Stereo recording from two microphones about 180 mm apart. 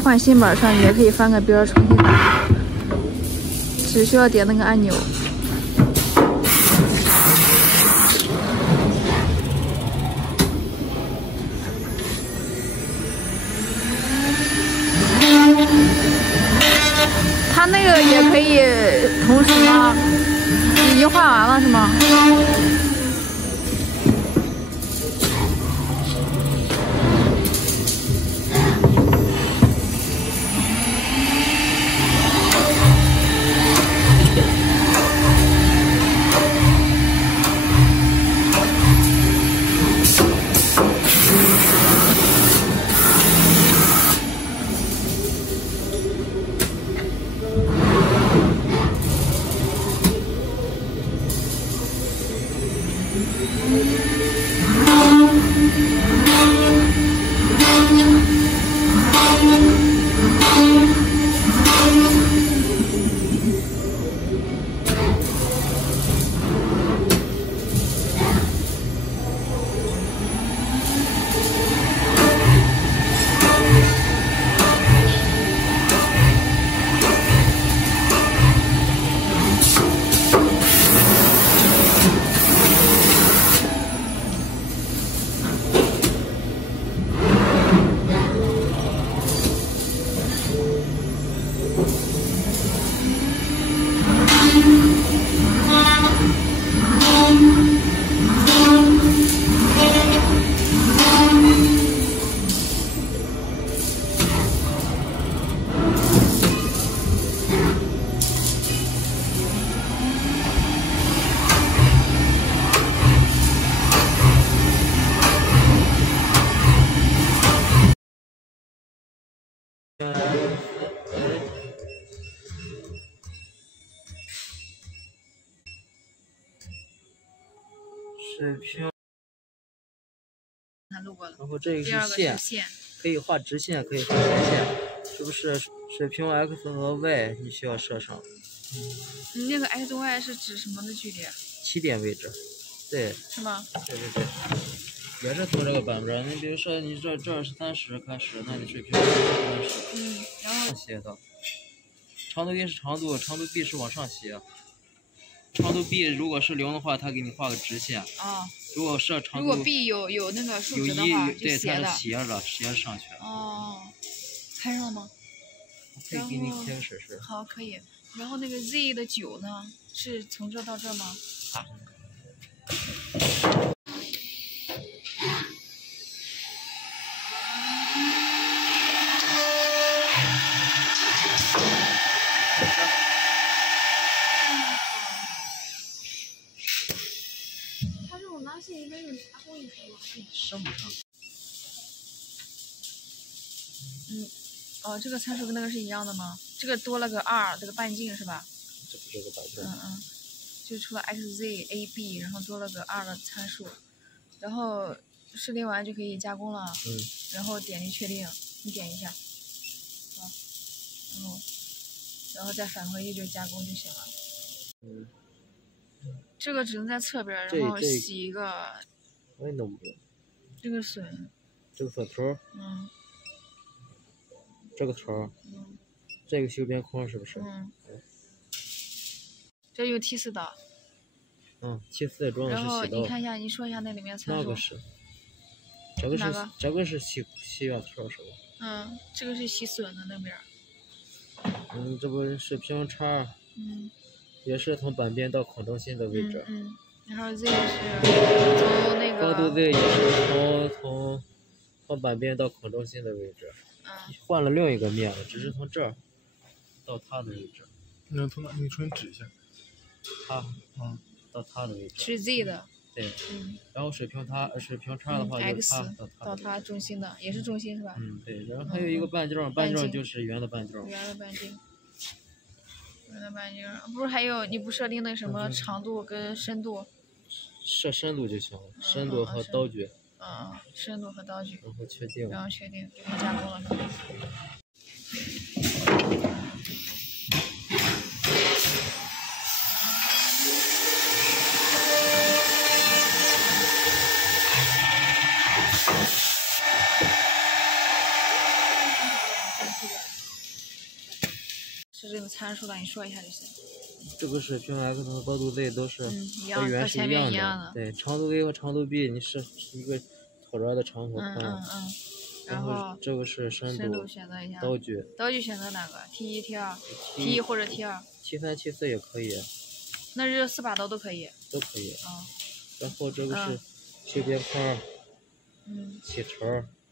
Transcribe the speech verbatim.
换新板上也可以翻个边重新打，只需要点那个按钮。它那个也可以同时吗？已经换完了是吗？水平，然后这个是线，线可以画直线，可以画斜线，是不是？水平 x 和 y 你需要设上。嗯，你那个 x y 是指什么的距离？起点位置，对，是吗？对对对，也是图这个版本。你比如说你这这是三十开始，那你水平是三十，嗯，然后斜的，长度 a 是长度，长度 b 是往上斜。长度 b 如果是零的话，它给你画个直线。啊。如果设长度，如果 b 有有那个数值的话，对，它是斜着斜上去。哦。开上了吗？ 可以给你贴个水水。好，可以。然后那个 Z 的酒呢，是从这到这吗？啊。它这种拉线一般用啥工艺出吗？上不上？嗯。哦，这个参数跟那个是一样的吗？这个多了个二，这个半径是吧？这不是个半径。嗯嗯，就除了 X Z A B， 然后多了个二的参数，然后设定完就可以加工了。嗯。然后点击确定，你点一下，好，然后然后再返回去就加工就行了。嗯。这个只能在侧边，然后洗一个。我也弄不了。这个损。这个粉头。嗯。这个头，嗯，这个修边框是不是？嗯。这有 T 四的。嗯 ，T 四的装的是洗刀。然后你看一下，你说一下那里面参数。那个是。这个是哪个？这个是洗洗圆头是吧？嗯，这个是洗损的那边。嗯，这不是平叉。嗯。也是从板边到孔中心的位置。嗯。嗯然后 Z 是从那个。高度 Z 也是从从从板边到孔中心的位置。换了另一个面了，只是从这儿到它的位置。能从哪？你重新指一下。它，嗯，到它的位置。是 Z 的。对。嗯。然后水平它，水平叉的话就是它到它。到它中心的，也是中心是吧？嗯，对。然后还有一个半径，半径就是圆的半径。圆的半径。圆的半径，不是还有你不设定那什么长度跟深度？设深度就行了，深度和刀具。嗯，深度和刀具，然后确定，然后确定就可以加工了。是这个参数的，你说一下就行。这个水平 X 和高度 Z 都是和圆是一样的，对，长度 A 和长度 B 你是一个椭圆的长和宽，嗯嗯嗯，然后这个是深度，深度选择一下，刀具，刀具选择哪个 ？T 一 T 二 T 一或者 T 二 T 三 T 四也可以，那是四把刀都可以，都可以，啊，然后这个是修边框，嗯，起槽，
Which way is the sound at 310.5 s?
50° right (ahead or behind).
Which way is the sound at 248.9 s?
20° right (ahead or behind).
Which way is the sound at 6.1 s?
Centre (ahead or behind).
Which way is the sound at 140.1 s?
30° right (ahead or behind).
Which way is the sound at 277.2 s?
55° right (ahead or behind).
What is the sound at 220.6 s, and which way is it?
Speech, 30° right (ahead or behind).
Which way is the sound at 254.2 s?
45° right (ahead or behind).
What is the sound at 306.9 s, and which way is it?
Speech, 25° right (ahead or behind).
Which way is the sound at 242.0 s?
50° right (ahead or behind).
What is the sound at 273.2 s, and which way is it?
Speech, 20° right (ahead or behind).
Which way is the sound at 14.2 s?
Centre (ahead or behind).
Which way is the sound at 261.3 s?
45° right (ahead or behind).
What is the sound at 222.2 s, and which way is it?
Speech, 45° right (ahead or behind).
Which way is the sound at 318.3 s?
55° right (ahead or behind).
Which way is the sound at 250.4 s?
50° right (ahead or behind).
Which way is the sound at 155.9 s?
35° right (ahead or behind).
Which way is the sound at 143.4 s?
30° right (ahead or behind).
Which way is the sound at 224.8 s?
55° right (ahead or behind).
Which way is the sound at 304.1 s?
55° right (ahead or behind).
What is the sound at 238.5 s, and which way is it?
Speech, 20° right (ahead or behind).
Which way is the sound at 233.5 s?
20° right (ahead or behind).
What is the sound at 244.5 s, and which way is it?
Speech, 55° right (ahead or behind).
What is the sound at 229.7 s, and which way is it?
Speech, 20° right (ahead or behind).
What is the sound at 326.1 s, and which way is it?
Speech, 50° right (ahead or behind).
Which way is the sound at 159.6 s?
45° right (ahead or behind).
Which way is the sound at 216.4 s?
25° right (ahead or behind).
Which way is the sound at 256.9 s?
40° right (ahead or behind).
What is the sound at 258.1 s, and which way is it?
Speech, 15° left (ahead or behind).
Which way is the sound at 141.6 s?
70° right (ahead or behind).